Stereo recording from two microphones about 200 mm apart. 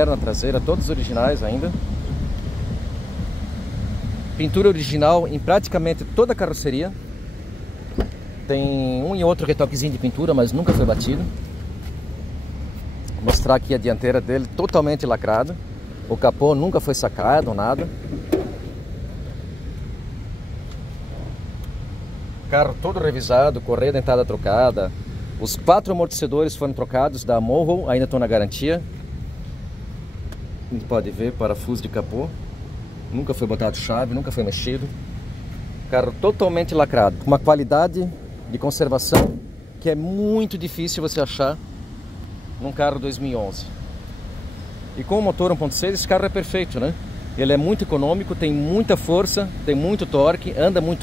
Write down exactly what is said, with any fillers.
Na traseira, todos originais ainda. Pintura original em praticamente toda a carroceria. Tem um e outro retoquezinho de pintura, mas nunca foi batido. Vou mostrar aqui a dianteira dele, totalmente lacrada. O capô nunca foi sacado, nada. Carro todo revisado, correia dentada trocada. Os quatro amortecedores foram trocados da Morro, ainda estão na garantia. A gente pode ver, parafuso de capô. Nunca foi botado chave, nunca foi mexido. Carro totalmente lacrado, com uma qualidade de conservação que é muito difícil você achar num carro dois mil e onze. E com o motor um ponto seis, esse carro é perfeito, né? Ele é muito econômico, tem muita força, tem muito torque, anda muito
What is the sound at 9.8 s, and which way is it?
Speech, 10° right (ahead or behind).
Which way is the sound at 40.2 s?
5° left (ahead or behind).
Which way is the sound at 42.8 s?
5° left (ahead or behind).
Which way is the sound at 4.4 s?
10° left (ahead or behind).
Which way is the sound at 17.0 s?
15° left (ahead or behind).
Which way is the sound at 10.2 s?
25° right (ahead or behind).